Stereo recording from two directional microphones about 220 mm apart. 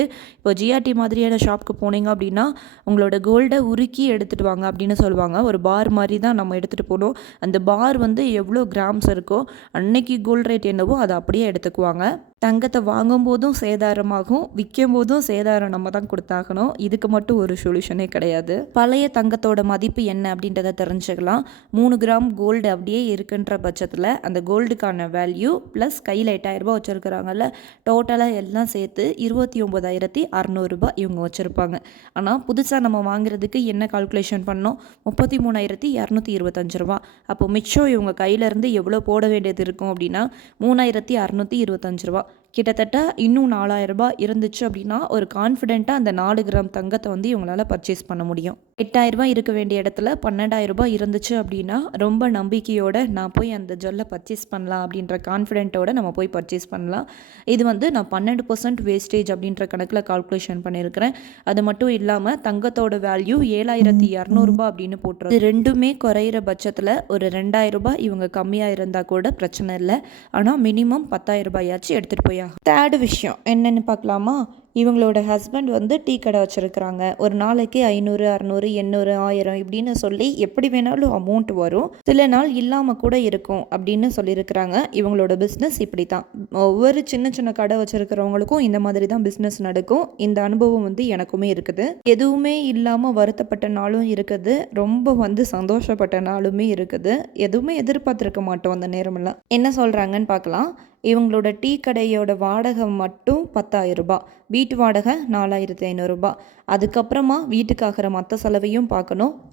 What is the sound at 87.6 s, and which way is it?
Speech, 35° right (ahead or behind).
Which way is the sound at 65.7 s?
45° right (ahead or behind).